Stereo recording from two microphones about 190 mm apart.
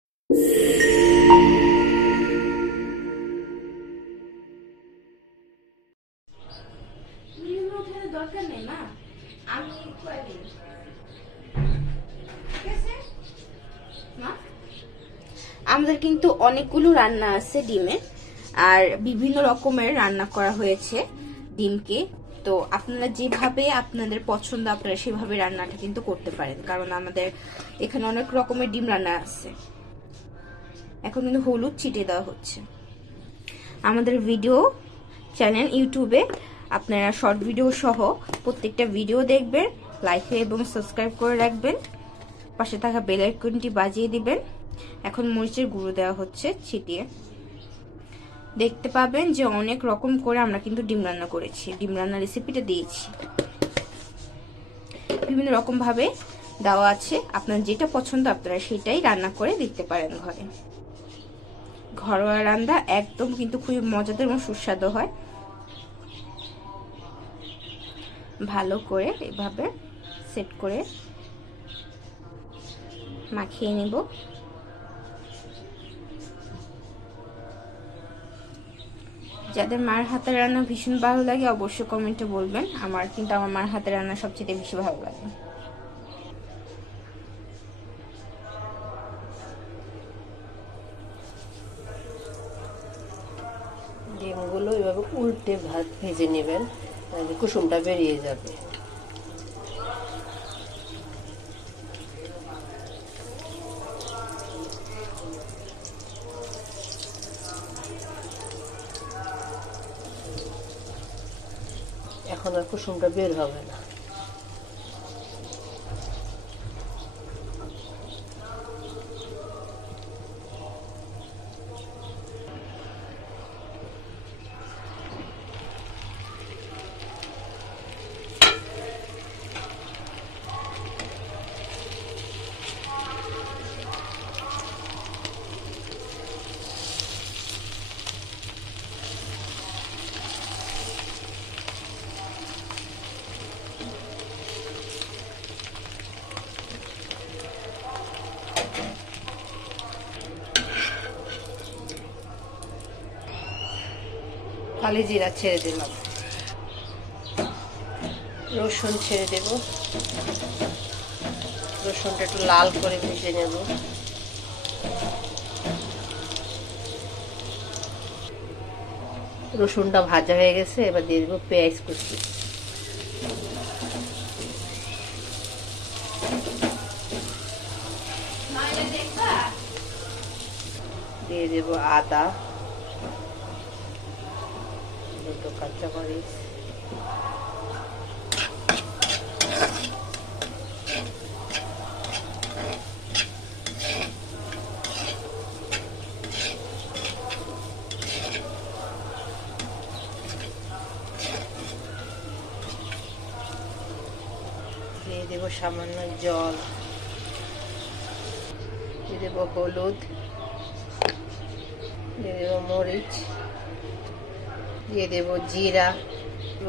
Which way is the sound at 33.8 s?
5° left (ahead or behind).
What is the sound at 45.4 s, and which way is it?
A woman's voice, centre (ahead or behind).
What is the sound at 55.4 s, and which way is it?
A woman's voice, centre (ahead or behind).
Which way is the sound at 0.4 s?
Centre (ahead or behind).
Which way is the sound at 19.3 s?
15° right (ahead or behind).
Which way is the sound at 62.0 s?
Centre (ahead or behind).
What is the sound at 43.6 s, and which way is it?
A woman's voice, centre (ahead or behind).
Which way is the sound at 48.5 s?
Centre (ahead or behind).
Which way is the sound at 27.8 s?
20° right (ahead or behind).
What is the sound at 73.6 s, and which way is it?
A woman's voice, 5° right (ahead or behind).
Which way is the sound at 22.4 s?
20° right (ahead or behind).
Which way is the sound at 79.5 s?
5° right (ahead or behind).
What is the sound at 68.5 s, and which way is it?
A woman's voice, centre (ahead or behind).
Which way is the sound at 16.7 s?
10° left (ahead or behind).